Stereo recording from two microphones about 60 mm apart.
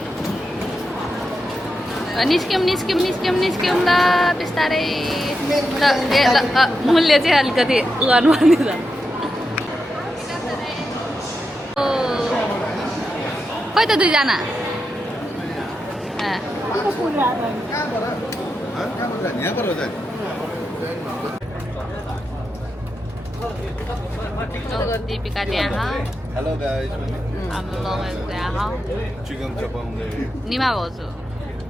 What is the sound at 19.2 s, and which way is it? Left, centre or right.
Speech, left.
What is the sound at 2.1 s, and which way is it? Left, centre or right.
Speech, centre.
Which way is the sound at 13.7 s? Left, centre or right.
Centre.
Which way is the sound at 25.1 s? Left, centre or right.
Centre.